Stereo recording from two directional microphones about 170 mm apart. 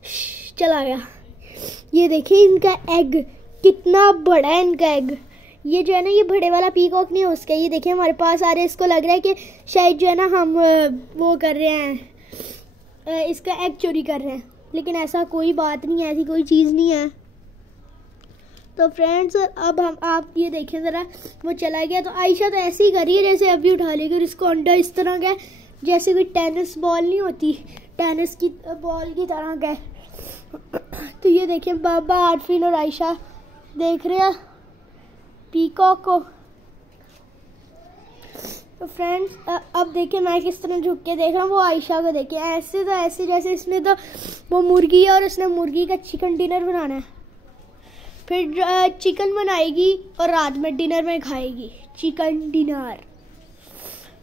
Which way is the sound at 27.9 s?
15° right (ahead or behind).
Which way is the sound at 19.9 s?
10° right (ahead or behind).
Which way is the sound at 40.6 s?
25° right (ahead or behind).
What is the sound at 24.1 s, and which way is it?
A woman's voice, 35° right (ahead or behind).